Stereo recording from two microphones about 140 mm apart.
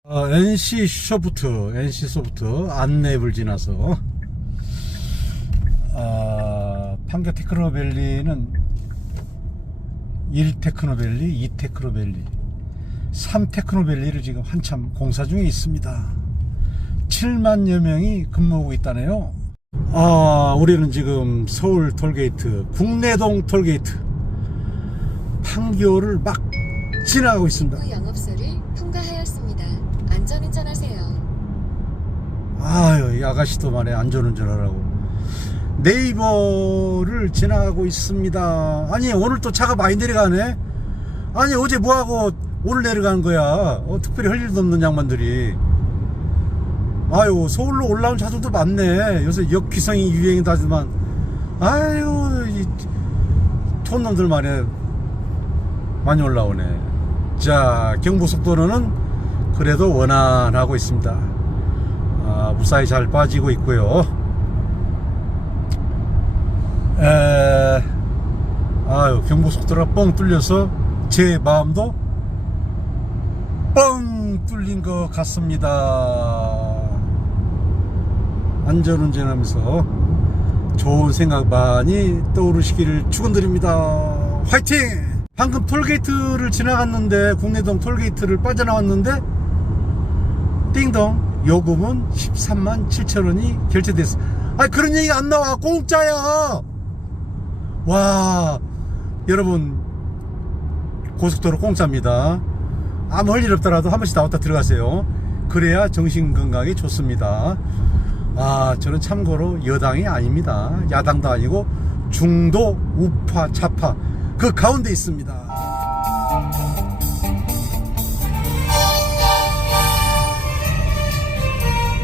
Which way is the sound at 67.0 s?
10° right (ahead or behind).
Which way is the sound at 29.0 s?
90° right.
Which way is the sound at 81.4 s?
15° right (ahead or behind).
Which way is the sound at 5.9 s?
5° right (ahead or behind).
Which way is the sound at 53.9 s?
10° right (ahead or behind).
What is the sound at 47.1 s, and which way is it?
A man's voice, 15° right (ahead or behind).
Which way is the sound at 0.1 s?
10° right (ahead or behind).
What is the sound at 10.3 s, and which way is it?
Speech, 10° right (ahead or behind).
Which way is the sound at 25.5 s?
10° right (ahead or behind).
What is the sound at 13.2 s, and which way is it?
Speech, 5° right (ahead or behind).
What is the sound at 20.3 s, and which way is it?
A man's voice, 10° right (ahead or behind).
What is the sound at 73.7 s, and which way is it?
Speech, 15° right (ahead or behind).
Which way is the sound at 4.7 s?
10° right (ahead or behind).